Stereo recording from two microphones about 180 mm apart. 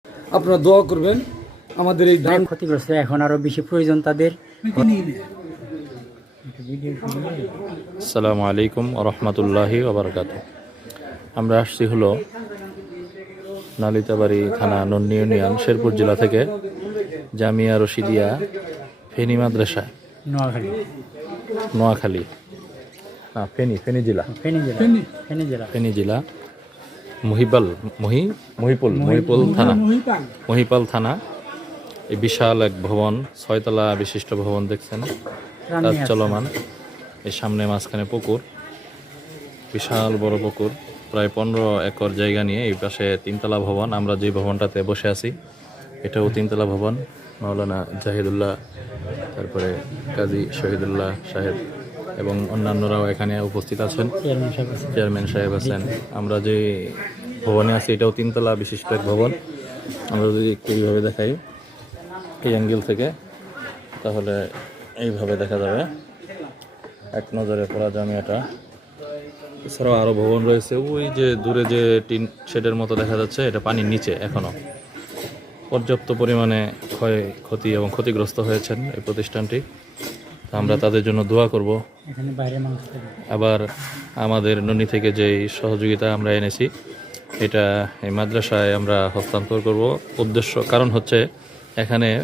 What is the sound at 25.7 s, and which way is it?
Speech, 5° right (ahead or behind).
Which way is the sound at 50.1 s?
Centre (ahead or behind).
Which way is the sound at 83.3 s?
5° right (ahead or behind).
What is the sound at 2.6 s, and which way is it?
Speech, 10° right (ahead or behind).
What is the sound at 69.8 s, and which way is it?
Speech, 35° right (ahead or behind).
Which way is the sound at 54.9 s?
5° right (ahead or behind).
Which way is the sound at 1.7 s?
40° left (ahead or behind).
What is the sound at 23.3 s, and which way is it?
Speech, 5° left (ahead or behind).